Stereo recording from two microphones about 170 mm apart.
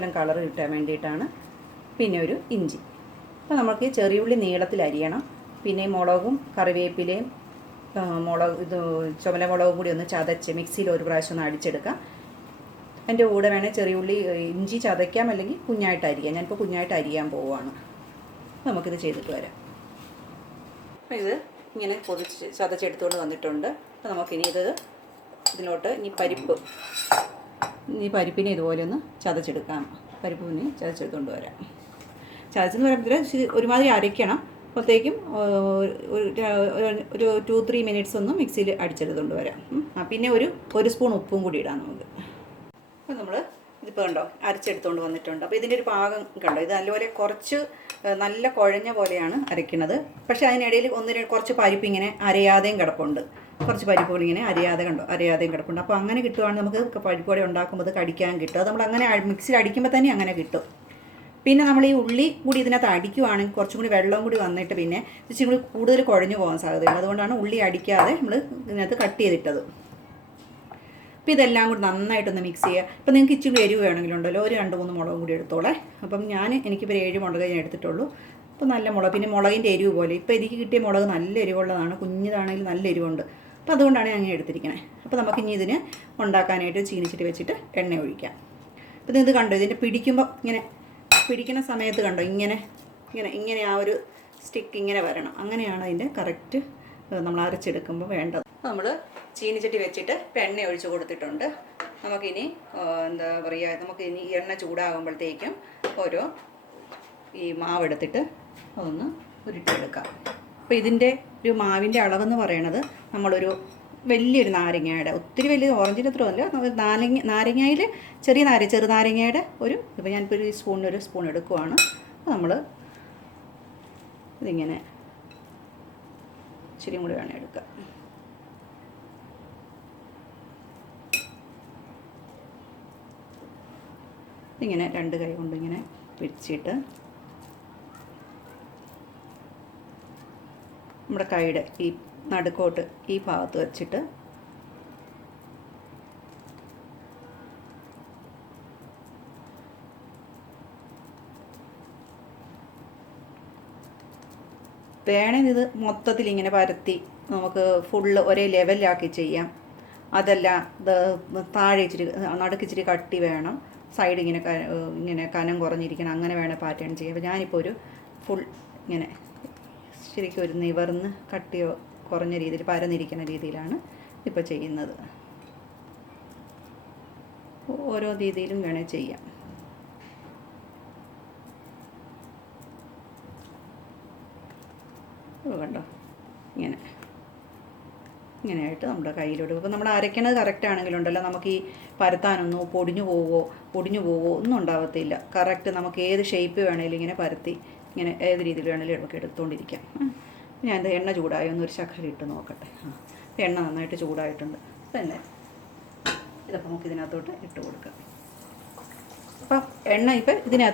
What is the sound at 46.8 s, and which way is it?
Speech, 50° right (ahead or behind).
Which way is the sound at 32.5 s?
40° right (ahead or behind).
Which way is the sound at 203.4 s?
55° left (ahead or behind).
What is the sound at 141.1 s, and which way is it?
A woman's voice, 50° left (ahead or behind).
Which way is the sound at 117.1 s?
50° left (ahead or behind).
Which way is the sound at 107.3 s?
50° left (ahead or behind).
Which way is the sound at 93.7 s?
45° right (ahead or behind).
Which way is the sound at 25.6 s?
30° right (ahead or behind).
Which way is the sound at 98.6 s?
25° left (ahead or behind).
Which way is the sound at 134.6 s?
50° left (ahead or behind).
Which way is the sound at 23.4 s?
30° right (ahead or behind).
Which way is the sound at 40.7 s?
35° right (ahead or behind).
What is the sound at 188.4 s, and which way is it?
A woman's voice, 50° left (ahead or behind).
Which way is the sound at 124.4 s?
45° left (ahead or behind).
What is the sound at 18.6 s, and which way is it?
A woman's voice, 30° right (ahead or behind).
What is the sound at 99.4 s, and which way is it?
A woman's voice, 40° left (ahead or behind).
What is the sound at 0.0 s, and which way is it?
Speech, 25° right (ahead or behind).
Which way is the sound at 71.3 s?
50° right (ahead or behind).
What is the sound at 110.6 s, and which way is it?
A woman's voice, 50° left (ahead or behind).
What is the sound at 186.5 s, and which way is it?
Speech, 50° left (ahead or behind).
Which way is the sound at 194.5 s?
50° left (ahead or behind).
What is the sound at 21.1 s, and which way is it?
Speech, 20° right (ahead or behind).